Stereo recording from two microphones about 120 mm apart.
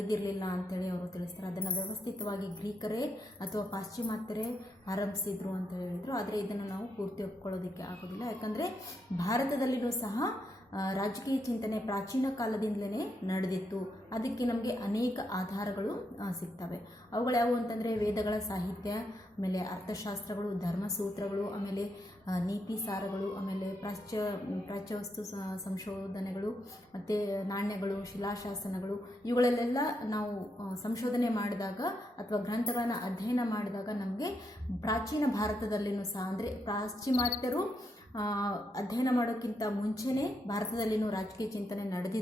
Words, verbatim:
ಇರಲಿಲ್ಲ ಅಂತೇಳಿ ಅವರು ತಿಳಿಸ್ತಾರೆ. ಅದನ್ನು ವ್ಯವಸ್ಥಿತವಾಗಿ ಗ್ರೀಕರೇ ಅಥವಾ ಪಾಶ್ಚಿಮಾತ್ಯರೇ ಆರಂಭಿಸಿದ್ರು ಅಂತ ಹೇಳಿದರು. ಆದರೆ ಇದನ್ನು ನಾವು ಪೂರ್ತಿ ಒಪ್ಕೊಳ್ಳೋದಕ್ಕೆ ಆಗೋದಿಲ್ಲ. ಯಾಕಂದರೆ ಭಾರತದಲ್ಲಿಯೂ ಸಹ ರಾಜಕೀಯ ಚಿಂತನೆ ಪ್ರಾಚೀನ ಕಾಲದಿಂದಲೇ ನಡೆದಿತ್ತು. ಅದಕ್ಕೆ ನಮಗೆ ಅನೇಕ ಆಧಾರಗಳು ಸಿಗ್ತವೆ. ಅವುಗಳು ಯಾವುವು ಅಂತಂದರೆ ವೇದಗಳ ಸಾಹಿತ್ಯ, ಆಮೇಲೆ ಅರ್ಥಶಾಸ್ತ್ರಗಳು, ಧರ್ಮಸೂತ್ರಗಳು, ಆಮೇಲೆ ನೀತಿ ಸಾರಗಳು, ಆಮೇಲೆ ಪ್ರಾಚ್ಯ ಪ್ರಾಚ್ಯವಸ್ತು ಸಂಶೋಧನೆಗಳು, ಮತ್ತು ನಾಣ್ಯಗಳು, ಶಿಲಾಶಾಸನಗಳು, ಇವುಗಳಲ್ಲೆಲ್ಲ ನಾವು ಸಂಶೋಧನೆ ಮಾಡಿದಾಗ ಅಥವಾ ಗ್ರಂಥಗಳನ್ನು ಅಧ್ಯಯನ ಮಾಡಿದಾಗ ನಮಗೆ ಪ್ರಾಚೀನ ಭಾರತದಲ್ಲಿಯೂ ಸಹ ಅಂದರೆ ಪಾಶ್ಚಿಮಾತ್ಯರು ಅಧ್ಯಯನ ಮಾಡೋಕ್ಕಿಂತ ಮುಂಚೆನೇ ಭಾರತದಲ್ಲಿನೂ ರಾಜಕೀಯ ಚಿಂತನೆ ನಡೆದಿದೆ.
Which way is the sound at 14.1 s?
30° left (ahead or behind).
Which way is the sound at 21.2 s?
30° left (ahead or behind).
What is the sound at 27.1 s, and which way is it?
A woman's voice, 30° left (ahead or behind).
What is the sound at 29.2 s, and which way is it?
A woman's voice, 30° left (ahead or behind).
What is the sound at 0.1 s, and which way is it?
A woman's voice, 30° left (ahead or behind).